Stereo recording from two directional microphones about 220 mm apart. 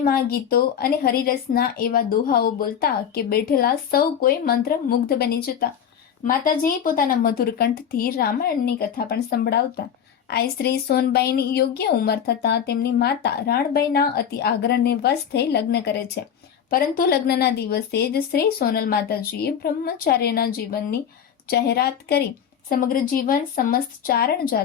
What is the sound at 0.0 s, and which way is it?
A woman's voice, 45° left (ahead or behind).